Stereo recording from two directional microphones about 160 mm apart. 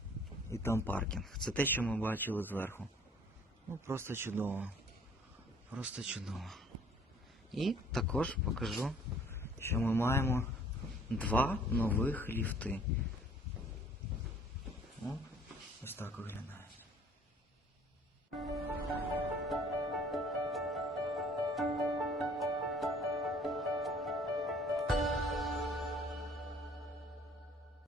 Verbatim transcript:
І там паркінг. Це те, що ми бачили зверху. Ну, просто чудово. Просто чудово. І також покажу, що ми маємо два нових ліфти. О, ось так виглядає.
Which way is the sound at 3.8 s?
15° right (ahead or behind).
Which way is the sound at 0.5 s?
15° left (ahead or behind).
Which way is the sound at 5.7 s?
5° right (ahead or behind).